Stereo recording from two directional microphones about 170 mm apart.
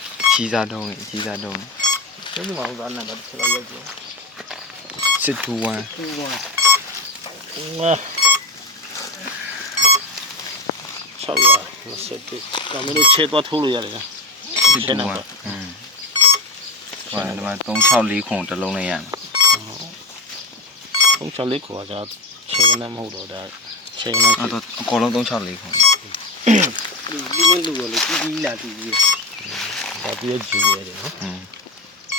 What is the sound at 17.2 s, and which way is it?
Speech, 10° right (ahead or behind).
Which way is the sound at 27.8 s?
Centre (ahead or behind).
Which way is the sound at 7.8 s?
40° right (ahead or behind).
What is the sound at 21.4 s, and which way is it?
Speech, 35° right (ahead or behind).